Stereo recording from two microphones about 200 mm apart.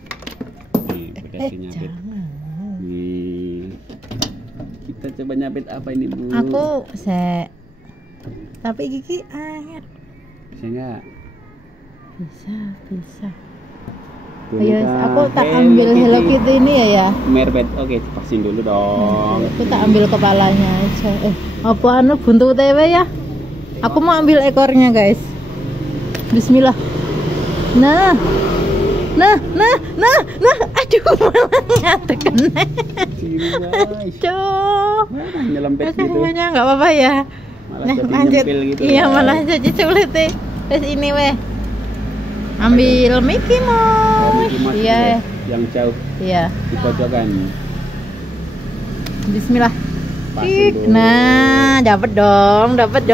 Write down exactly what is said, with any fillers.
Nih, dikasih nyabit. Nih. Kita coba nyabit apa ini, Bu? Aku se. Tapi gigi anget. Bisa enggak? Bisa, bisa. Ayo, aku tak ambil Hello Kitty ini ya ya. Mermaid, oke, pasin dulu dong. Aku tak ambil kepalanya aja. Eh, apa anu buntu T V ya? Aku mau ambil ekornya guys. Bismillah. Nah, nah, nah, nah, nah. Aduh, malah nyatekan. Aduh. Nyelempet gitu. Nggak apa-apa ya. Malah nah, lanjut. Gitu iya, ya. Malah jadi sulit deh. Terus ini weh. Ambil Mickey Mouse. Oh, iya. Yang jauh. Iya. Di pojokan. Bismillah. Nah, dapat dong, dapat dong.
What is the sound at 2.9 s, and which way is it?
Mantra, 15° right (ahead or behind).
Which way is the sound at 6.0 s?
5° right (ahead or behind).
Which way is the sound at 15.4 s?
40° right (ahead or behind).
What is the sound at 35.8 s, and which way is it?
A woman's voice, 10° right (ahead or behind).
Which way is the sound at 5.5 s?
40° right (ahead or behind).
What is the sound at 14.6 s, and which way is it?
Speech, 10° right (ahead or behind).